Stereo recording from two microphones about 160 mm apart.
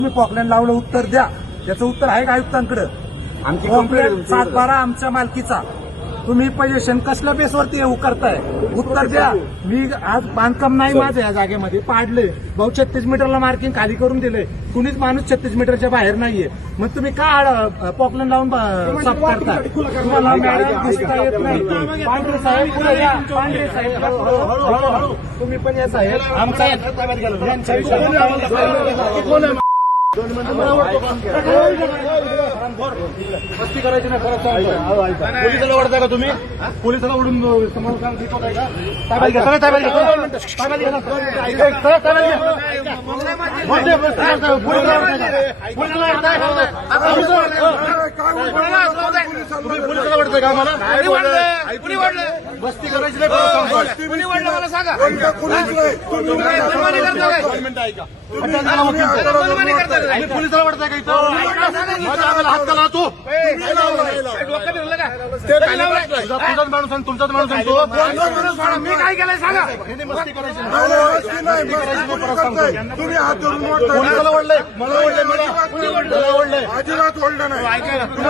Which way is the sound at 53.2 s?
Centre (ahead or behind).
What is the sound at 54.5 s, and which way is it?
A man's voice, centre (ahead or behind).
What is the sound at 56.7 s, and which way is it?
A man's voice, centre (ahead or behind).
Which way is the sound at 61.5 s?
Centre (ahead or behind).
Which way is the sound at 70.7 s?
20° right (ahead or behind).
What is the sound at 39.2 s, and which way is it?
A man's voice, centre (ahead or behind).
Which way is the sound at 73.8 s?
Centre (ahead or behind).